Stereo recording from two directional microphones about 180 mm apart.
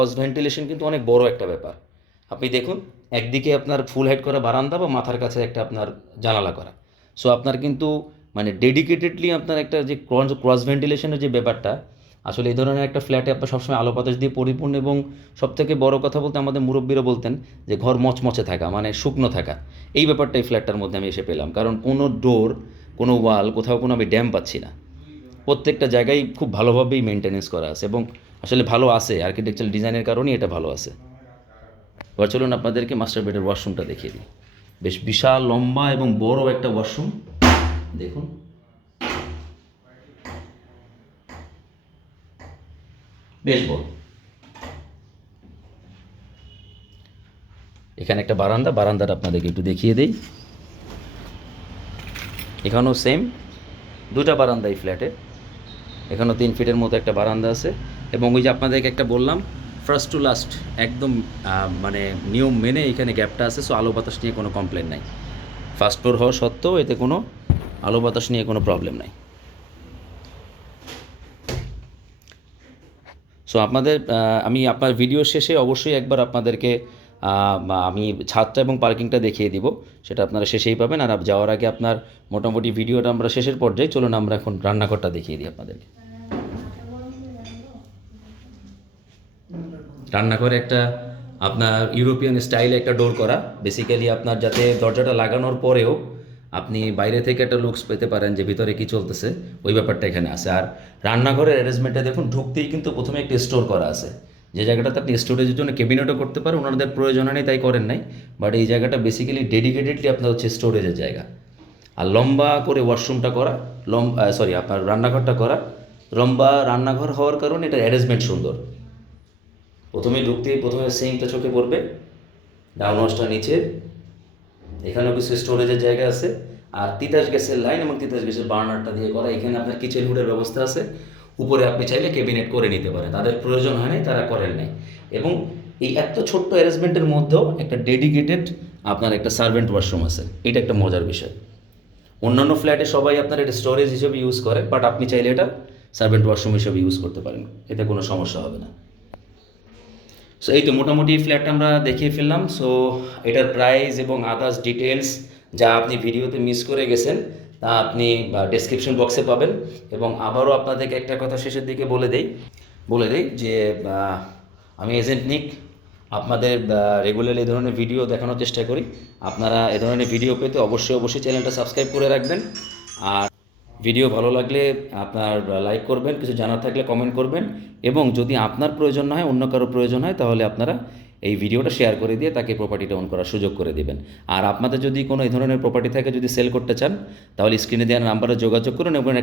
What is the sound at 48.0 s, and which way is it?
Speech, centre (ahead or behind).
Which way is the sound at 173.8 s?
15° right (ahead or behind).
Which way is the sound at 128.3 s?
15° right (ahead or behind).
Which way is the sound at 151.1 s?
5° right (ahead or behind).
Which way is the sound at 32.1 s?
Centre (ahead or behind).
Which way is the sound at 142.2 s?
10° right (ahead or behind).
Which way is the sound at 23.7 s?
10° right (ahead or behind).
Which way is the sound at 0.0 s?
10° right (ahead or behind).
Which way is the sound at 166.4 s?
15° right (ahead or behind).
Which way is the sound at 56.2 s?
10° right (ahead or behind).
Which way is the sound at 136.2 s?
10° right (ahead or behind).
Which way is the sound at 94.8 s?
15° right (ahead or behind).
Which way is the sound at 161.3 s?
5° right (ahead or behind).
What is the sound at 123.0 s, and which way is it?
Speech, 10° right (ahead or behind).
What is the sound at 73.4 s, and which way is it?
Speech, 5° right (ahead or behind).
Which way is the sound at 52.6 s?
10° right (ahead or behind).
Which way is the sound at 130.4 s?
10° right (ahead or behind).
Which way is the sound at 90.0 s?
15° right (ahead or behind).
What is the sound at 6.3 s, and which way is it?
Speech, 10° right (ahead or behind).